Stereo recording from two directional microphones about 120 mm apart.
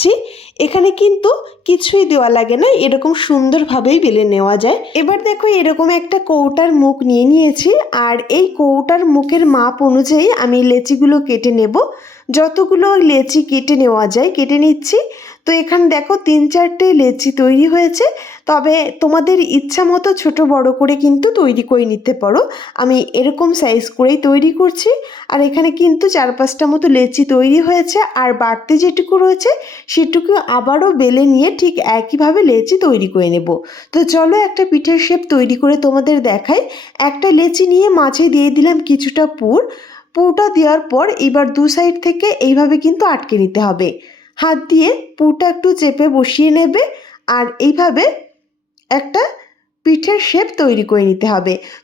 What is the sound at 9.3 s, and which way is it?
A woman's voice, 35° left (ahead or behind).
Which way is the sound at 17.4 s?
25° left (ahead or behind).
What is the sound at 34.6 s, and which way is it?
A woman's voice, 30° left (ahead or behind).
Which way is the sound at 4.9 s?
65° left (ahead or behind).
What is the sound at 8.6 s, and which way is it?
Speech, 25° left (ahead or behind).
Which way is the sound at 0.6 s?
55° left (ahead or behind).